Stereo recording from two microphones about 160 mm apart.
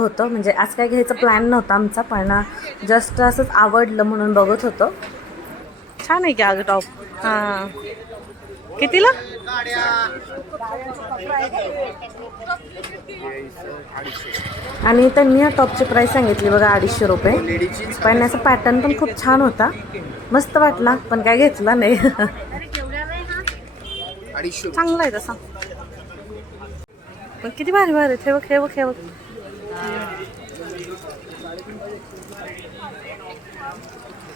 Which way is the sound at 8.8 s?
10° left (ahead or behind).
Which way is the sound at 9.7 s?
90° left.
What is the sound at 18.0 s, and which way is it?
A woman's voice, 20° left (ahead or behind).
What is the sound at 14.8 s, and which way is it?
A woman's voice, 20° left (ahead or behind).